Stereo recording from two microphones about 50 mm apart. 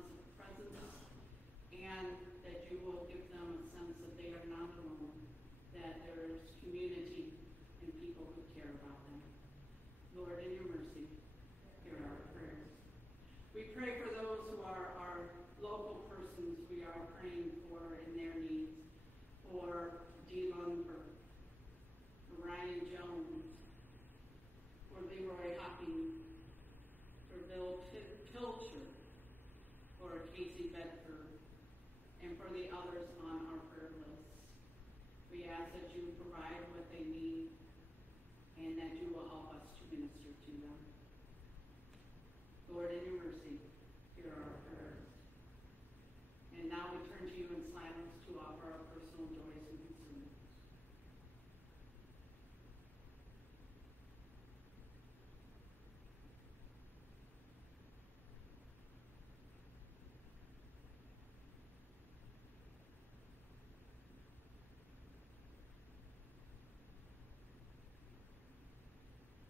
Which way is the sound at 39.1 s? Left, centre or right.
Centre.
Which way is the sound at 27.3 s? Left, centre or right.
Left.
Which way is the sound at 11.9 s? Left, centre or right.
Centre.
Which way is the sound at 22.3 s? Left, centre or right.
Right.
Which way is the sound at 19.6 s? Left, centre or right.
Centre.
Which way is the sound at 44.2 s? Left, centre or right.
Centre.